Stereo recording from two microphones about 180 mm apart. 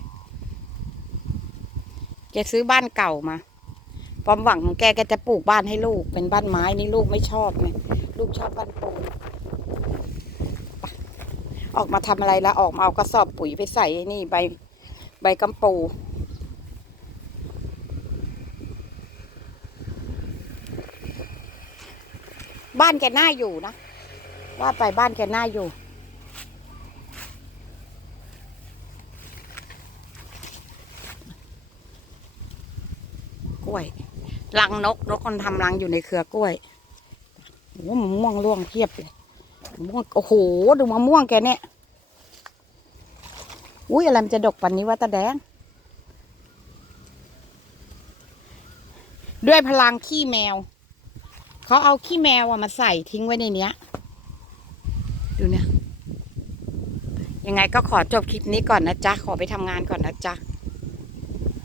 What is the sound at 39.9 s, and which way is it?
Speech, 25° left (ahead or behind).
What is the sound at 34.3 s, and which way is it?
Speech, centre (ahead or behind).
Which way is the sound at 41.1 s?
10° left (ahead or behind).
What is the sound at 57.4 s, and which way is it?
Speech, 10° left (ahead or behind).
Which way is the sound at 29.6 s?
15° left (ahead or behind).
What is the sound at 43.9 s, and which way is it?
Speech, 5° right (ahead or behind).